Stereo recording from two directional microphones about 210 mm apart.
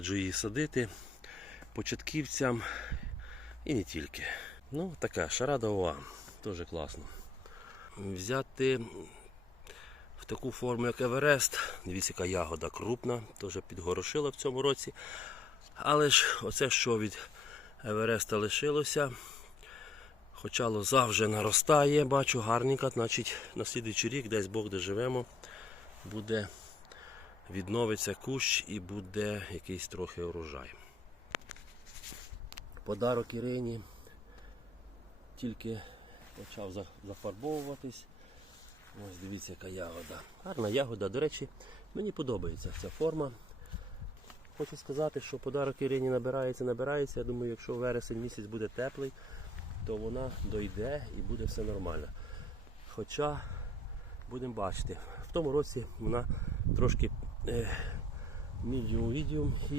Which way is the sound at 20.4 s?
Centre (ahead or behind).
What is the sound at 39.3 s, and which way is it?
Speech, 25° right (ahead or behind).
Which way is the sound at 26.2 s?
20° right (ahead or behind).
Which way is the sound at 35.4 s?
25° right (ahead or behind).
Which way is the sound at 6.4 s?
25° right (ahead or behind).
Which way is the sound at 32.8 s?
15° right (ahead or behind).